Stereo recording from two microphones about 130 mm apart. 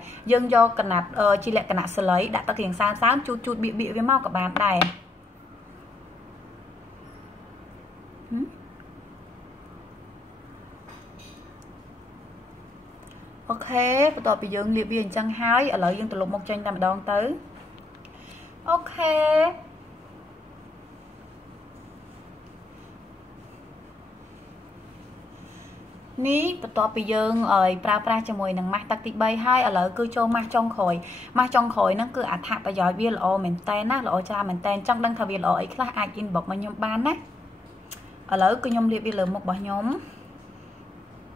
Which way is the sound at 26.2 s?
15° right (ahead or behind).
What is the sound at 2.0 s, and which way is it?
A woman's voice, 15° right (ahead or behind).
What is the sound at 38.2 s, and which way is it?
A woman's voice, 15° right (ahead or behind).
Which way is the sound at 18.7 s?
15° right (ahead or behind).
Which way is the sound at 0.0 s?
15° right (ahead or behind).